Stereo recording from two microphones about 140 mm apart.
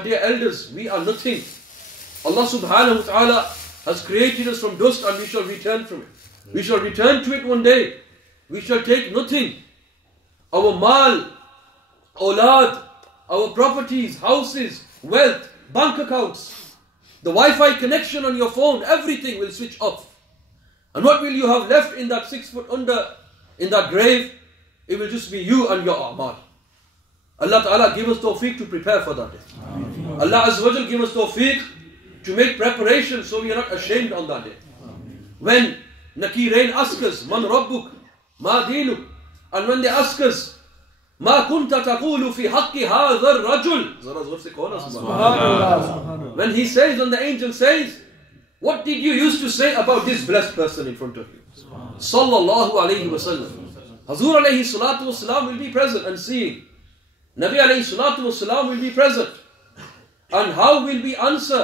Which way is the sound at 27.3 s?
25° right (ahead or behind).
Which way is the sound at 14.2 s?
20° right (ahead or behind).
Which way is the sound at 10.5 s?
20° right (ahead or behind).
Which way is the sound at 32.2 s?
20° right (ahead or behind).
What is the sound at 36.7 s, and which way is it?
A man's voice, 25° right (ahead or behind).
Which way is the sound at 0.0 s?
20° right (ahead or behind).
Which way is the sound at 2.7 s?
20° right (ahead or behind).